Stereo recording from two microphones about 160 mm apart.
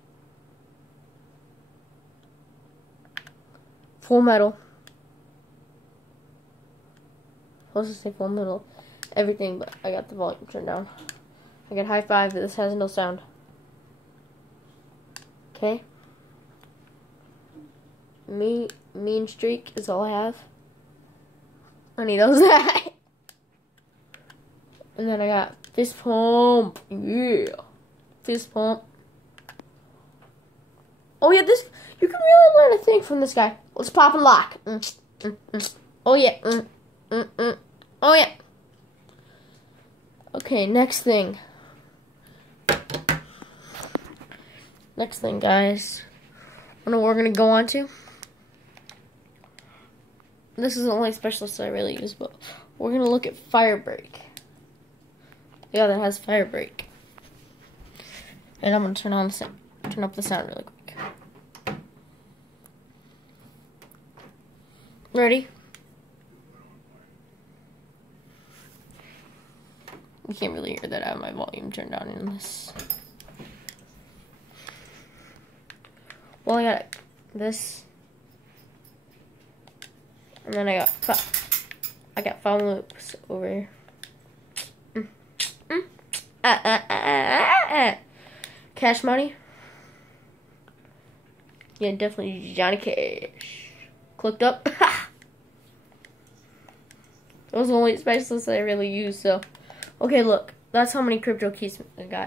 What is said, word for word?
Full Metal. I was supposed to say Full Metal. Everything, but I got the volume turned down. I got High Five, but this has no sound. Okay. Me, Mean Streak is all I have. And he knows that. And then I got Fist Pump. Yeah. Fist Pump. Oh yeah, this, you can really learn a thing from this guy. Let's pop and lock. Mm, mm, mm. Oh yeah. Mm, mm, mm. Oh yeah. Okay, next thing. Next thing, guys. I know what we're gonna go on to. This is the only specialist I really use, but we're gonna look at Fire Break. Yeah, that has Fire Break. And I'm gonna turn on the sound, turn up the sound really quick. Ready? You can't really hear that I have my volume turned down in this. Well, I got this, and then I got I got foul loops over here. Mm. Mm. Uh, uh, uh, uh, uh. Cash Money. Yeah, definitely Johnny Cash. Clicked Up. Those are the only specialists that I really use. So, okay, look, that's how many crypto keys I got.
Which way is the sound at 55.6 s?
20° left (ahead or behind).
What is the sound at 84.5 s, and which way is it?
Beatboxing, 10° left (ahead or behind).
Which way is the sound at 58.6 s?
40° left (ahead or behind).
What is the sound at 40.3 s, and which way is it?
Speech, 30° left (ahead or behind).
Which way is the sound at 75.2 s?
15° left (ahead or behind).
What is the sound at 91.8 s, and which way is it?
Speech, centre (ahead or behind).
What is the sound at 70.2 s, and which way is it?
Speech, 20° left (ahead or behind).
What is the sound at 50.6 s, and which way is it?
Speech, 20° left (ahead or behind).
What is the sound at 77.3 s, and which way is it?
Speech, 10° left (ahead or behind).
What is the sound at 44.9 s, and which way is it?
Speech, 25° left (ahead or behind).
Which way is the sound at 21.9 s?
20° left (ahead or behind).